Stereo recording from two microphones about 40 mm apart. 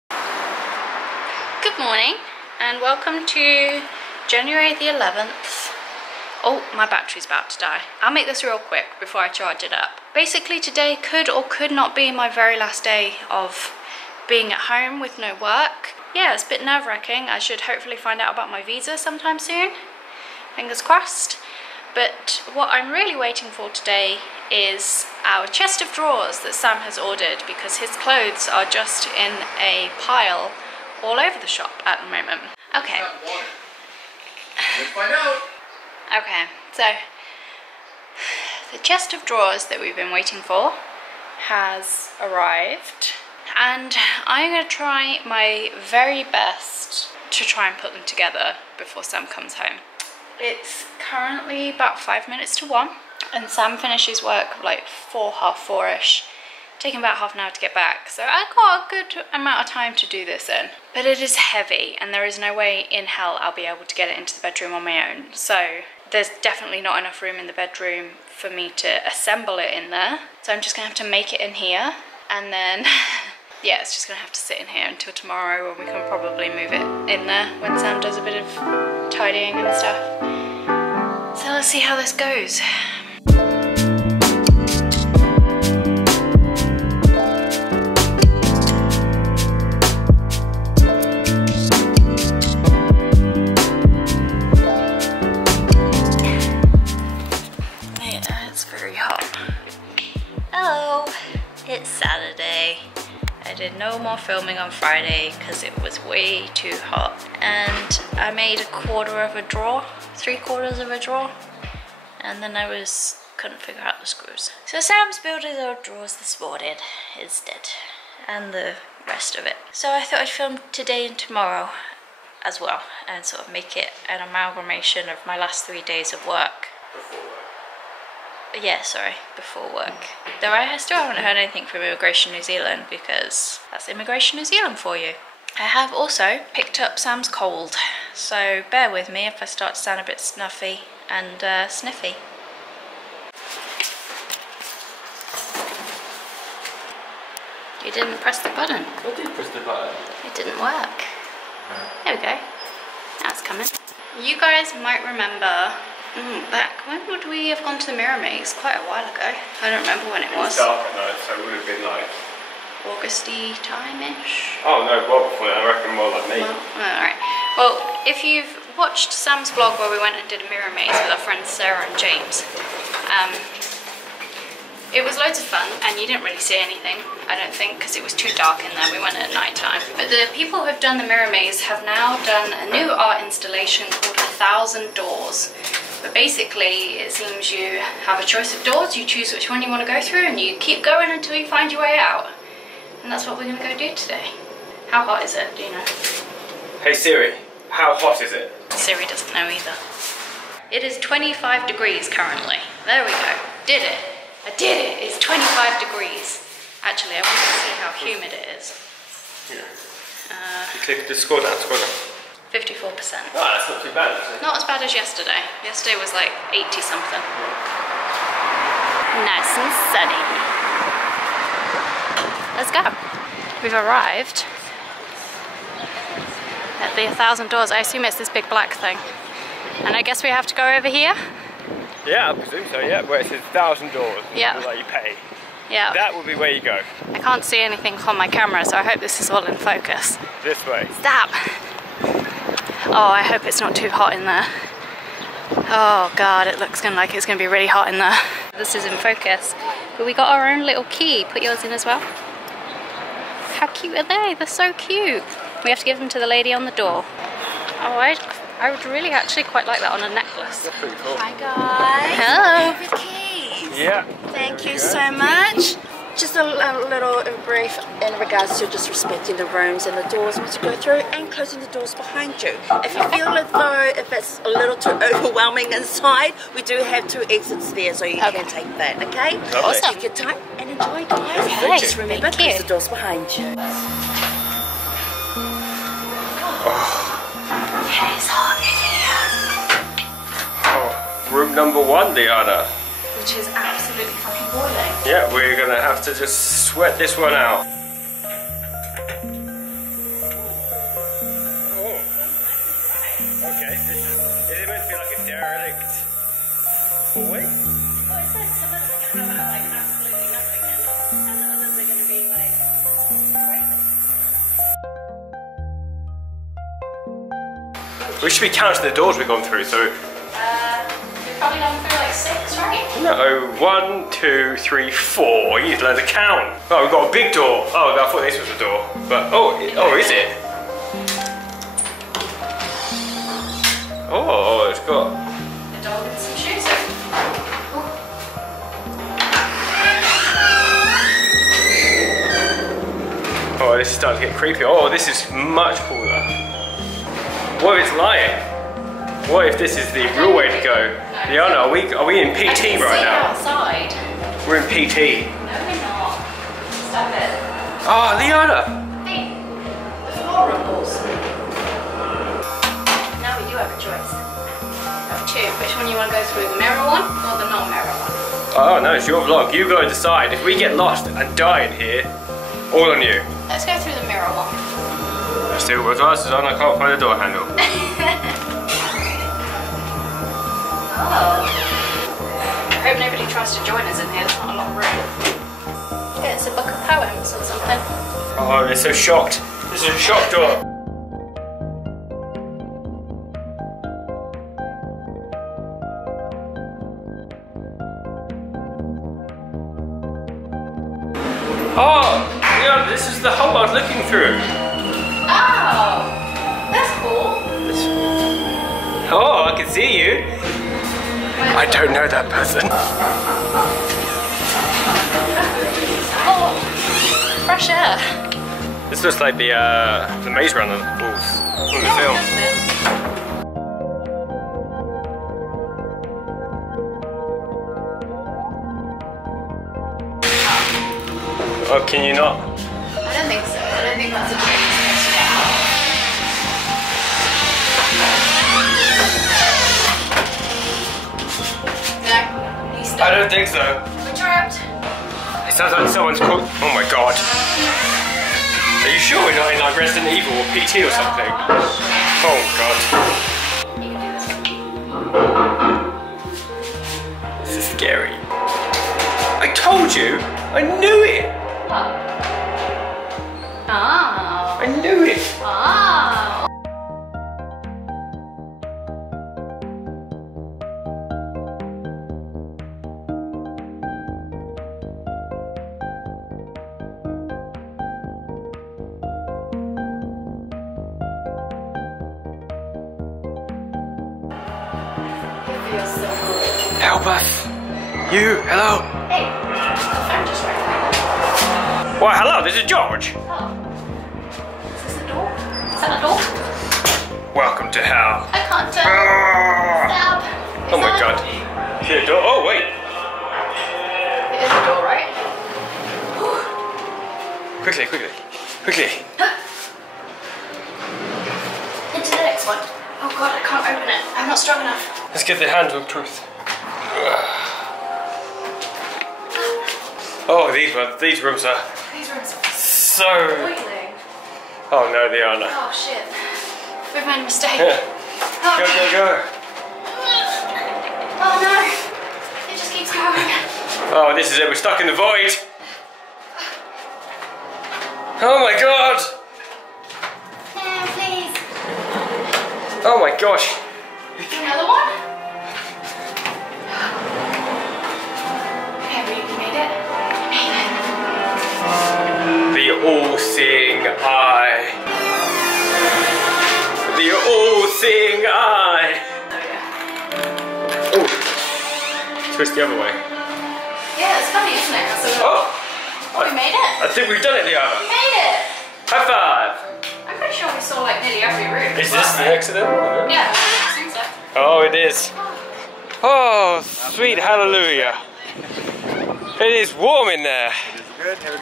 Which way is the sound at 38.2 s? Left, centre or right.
Centre.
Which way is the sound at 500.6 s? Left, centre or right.
Centre.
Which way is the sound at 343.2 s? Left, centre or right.
Centre.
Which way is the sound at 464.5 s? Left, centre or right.
Centre.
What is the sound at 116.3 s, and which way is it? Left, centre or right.
Speech, centre.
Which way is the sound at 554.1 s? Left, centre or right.
Centre.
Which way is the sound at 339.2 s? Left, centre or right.
Centre.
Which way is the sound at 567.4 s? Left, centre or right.
Centre.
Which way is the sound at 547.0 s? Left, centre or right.
Centre.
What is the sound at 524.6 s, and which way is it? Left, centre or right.
Speech, centre.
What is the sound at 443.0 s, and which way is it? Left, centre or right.
Speech, centre.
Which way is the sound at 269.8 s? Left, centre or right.
Centre.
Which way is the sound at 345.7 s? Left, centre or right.
Right.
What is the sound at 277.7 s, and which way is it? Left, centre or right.
Speech, centre.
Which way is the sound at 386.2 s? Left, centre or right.
Left.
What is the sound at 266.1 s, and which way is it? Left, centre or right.
Speech, centre.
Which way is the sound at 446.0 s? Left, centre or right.
Left.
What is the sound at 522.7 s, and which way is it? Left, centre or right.
Speech, centre.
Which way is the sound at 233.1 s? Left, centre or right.
Left.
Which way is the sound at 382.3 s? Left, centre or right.
Centre.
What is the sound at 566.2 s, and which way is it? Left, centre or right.
Speech, left.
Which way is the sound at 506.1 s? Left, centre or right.
Centre.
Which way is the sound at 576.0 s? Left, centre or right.
Centre.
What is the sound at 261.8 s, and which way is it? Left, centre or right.
Speech, centre.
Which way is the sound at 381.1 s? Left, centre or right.
Centre.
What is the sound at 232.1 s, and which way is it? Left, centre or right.
Speech, left.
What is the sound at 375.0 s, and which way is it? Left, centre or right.
Speech, centre.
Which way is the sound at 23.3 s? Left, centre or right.
Centre.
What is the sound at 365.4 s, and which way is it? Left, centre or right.
Hair dryer, centre.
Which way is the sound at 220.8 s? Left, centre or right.
Right.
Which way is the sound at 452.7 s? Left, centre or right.
Centre.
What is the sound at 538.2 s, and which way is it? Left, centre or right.
A man's voice, centre.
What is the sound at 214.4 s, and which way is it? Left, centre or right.
A woman's voice, centre.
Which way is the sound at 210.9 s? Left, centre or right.
Centre.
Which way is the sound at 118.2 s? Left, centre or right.
Centre.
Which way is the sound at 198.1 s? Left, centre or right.
Centre.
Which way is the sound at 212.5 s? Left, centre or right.
Centre.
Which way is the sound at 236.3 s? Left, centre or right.
Left.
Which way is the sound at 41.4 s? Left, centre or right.
Left.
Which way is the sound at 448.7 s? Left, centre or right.
Centre.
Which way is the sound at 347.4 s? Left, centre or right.
Centre.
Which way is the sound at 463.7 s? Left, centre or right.
Right.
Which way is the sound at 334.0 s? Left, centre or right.
Centre.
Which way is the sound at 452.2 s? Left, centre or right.
Right.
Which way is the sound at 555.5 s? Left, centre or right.
Centre.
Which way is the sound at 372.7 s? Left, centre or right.
Centre.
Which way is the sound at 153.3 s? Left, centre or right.
Centre.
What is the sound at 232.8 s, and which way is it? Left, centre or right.
Speech, left.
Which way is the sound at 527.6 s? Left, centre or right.
Centre.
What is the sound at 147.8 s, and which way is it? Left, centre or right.
A woman's voice, centre.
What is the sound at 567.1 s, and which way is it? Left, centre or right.
Speech, centre.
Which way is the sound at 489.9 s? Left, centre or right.
Centre.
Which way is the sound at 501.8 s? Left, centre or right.
Centre.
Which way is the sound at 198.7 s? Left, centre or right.
Centre.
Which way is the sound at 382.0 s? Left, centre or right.
Centre.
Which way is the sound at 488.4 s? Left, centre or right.
Centre.